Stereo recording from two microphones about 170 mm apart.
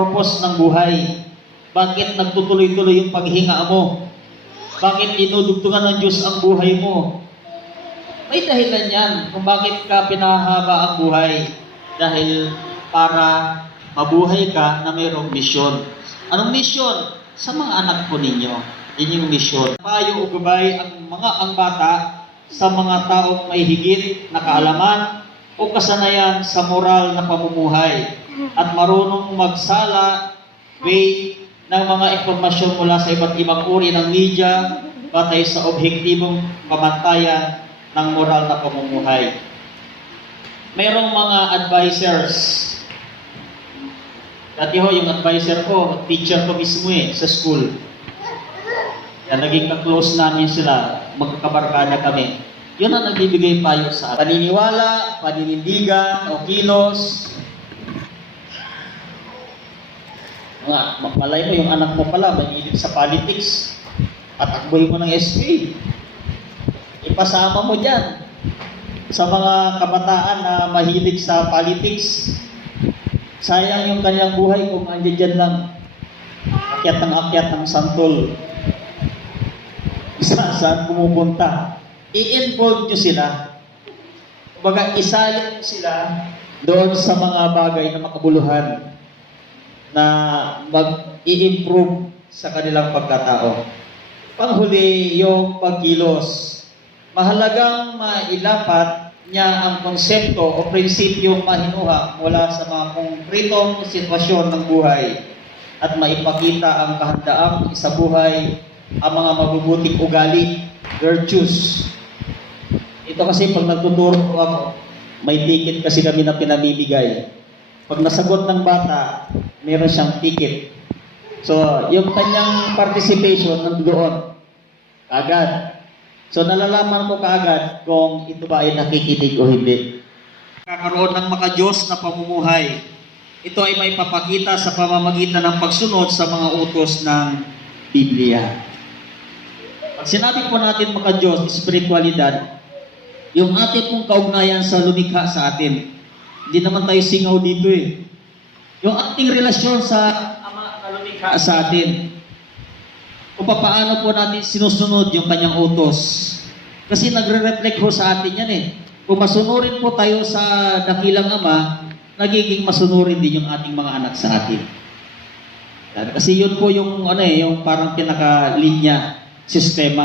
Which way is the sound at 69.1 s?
55° right (ahead or behind).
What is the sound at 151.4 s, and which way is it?
A man's voice, 55° right (ahead or behind).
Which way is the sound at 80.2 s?
60° right (ahead or behind).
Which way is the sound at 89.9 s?
60° right (ahead or behind).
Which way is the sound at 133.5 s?
55° right (ahead or behind).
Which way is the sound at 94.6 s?
60° right (ahead or behind).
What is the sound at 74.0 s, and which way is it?
Mantra, 55° right (ahead or behind).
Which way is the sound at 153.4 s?
55° right (ahead or behind).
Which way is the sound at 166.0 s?
50° right (ahead or behind).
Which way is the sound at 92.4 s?
60° right (ahead or behind).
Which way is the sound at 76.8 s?
60° right (ahead or behind).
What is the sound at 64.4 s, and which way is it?
Mantra, 60° right (ahead or behind).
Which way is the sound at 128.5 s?
60° right (ahead or behind).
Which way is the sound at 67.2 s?
60° right (ahead or behind).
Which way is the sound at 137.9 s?
50° right (ahead or behind).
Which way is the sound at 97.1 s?
60° right (ahead or behind).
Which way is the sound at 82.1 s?
60° right (ahead or behind).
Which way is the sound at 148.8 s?
55° right (ahead or behind).